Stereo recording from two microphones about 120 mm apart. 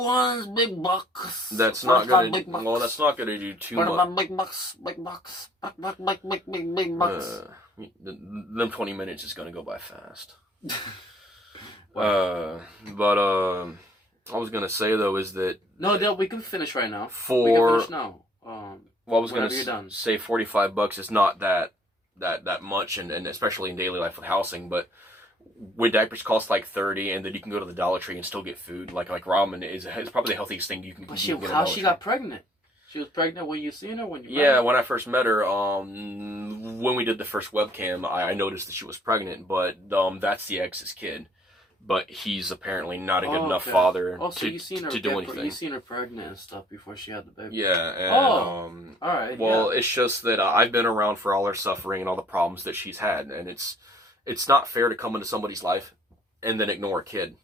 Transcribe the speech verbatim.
wants big bucks. That's not gonna. Big bucks? Well, that's not gonna do too what much. What about big bucks? Big bucks. Big, big, big, big, big, big bucks. Uh, the, them twenty minutes is gonna go by fast. uh, but uh, I was gonna say though is that no, Dale, we can finish right now. For we can finish now. Um, well, I was gonna s- say forty-five bucks is not that that that much, and, and especially in daily life with housing, but. When diapers cost like thirty, and then you can go to the Dollar Tree and still get food, like like ramen is, is probably the healthiest thing you can. But she, how she got pregnant? She was pregnant when you seen her when you. Yeah, when I first met her, um, when we did the first webcam, I, I noticed that she was pregnant. But um, that's the ex's kid, but he's apparently not a good oh, enough okay. father oh, so to, you seen her to do anything. You seen her pregnant and stuff before she had the baby. Yeah. And, oh. Um, all right. Well, yeah. It's just that I've been around for all her suffering and all the problems that she's had, and it's. It's not fair to come into somebody's life and then ignore a kid.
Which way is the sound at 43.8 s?
5° right (ahead or behind).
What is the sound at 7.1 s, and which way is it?
Speech, 25° right (ahead or behind).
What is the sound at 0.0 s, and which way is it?
Speech, 40° left (ahead or behind).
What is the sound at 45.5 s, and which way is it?
Speech, 35° left (ahead or behind).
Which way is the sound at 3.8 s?
35° left (ahead or behind).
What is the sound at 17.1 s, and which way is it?
Speech, 25° right (ahead or behind).